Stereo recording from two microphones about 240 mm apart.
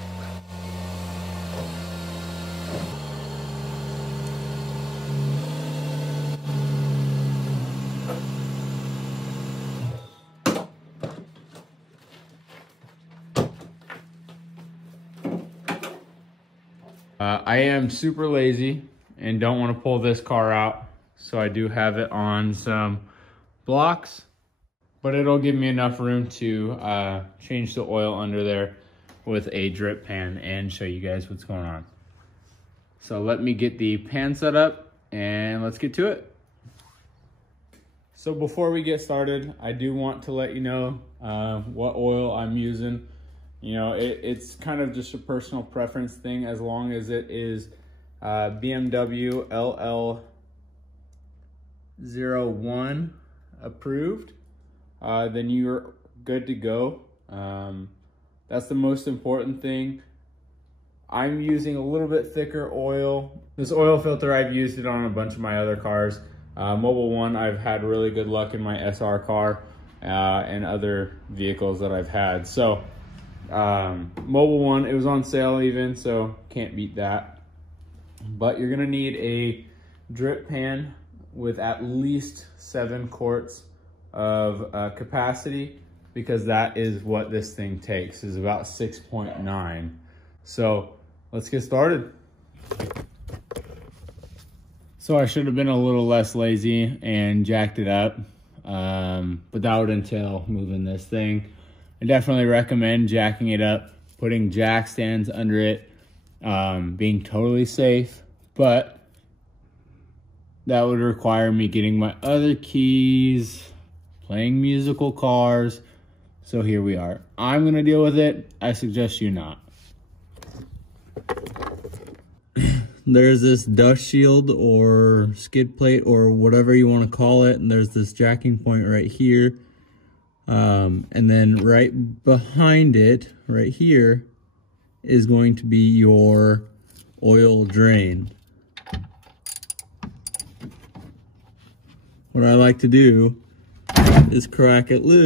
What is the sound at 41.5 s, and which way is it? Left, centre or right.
Speech, right.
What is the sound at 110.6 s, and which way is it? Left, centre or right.
Speech, centre.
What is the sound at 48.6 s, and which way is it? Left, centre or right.
Speech, centre.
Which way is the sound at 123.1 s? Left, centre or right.
Left.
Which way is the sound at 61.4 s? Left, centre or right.
Centre.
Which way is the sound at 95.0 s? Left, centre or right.
Centre.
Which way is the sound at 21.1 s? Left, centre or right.
Centre.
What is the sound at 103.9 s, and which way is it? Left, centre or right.
Speech, centre.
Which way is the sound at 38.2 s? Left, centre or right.
Centre.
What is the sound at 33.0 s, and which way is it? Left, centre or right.
Speech, centre.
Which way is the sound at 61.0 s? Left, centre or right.
Centre.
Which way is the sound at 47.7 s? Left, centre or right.
Centre.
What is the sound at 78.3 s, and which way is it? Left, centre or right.
Speech, centre.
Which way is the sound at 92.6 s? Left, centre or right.
Centre.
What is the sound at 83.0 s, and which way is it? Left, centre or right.
Speech, centre.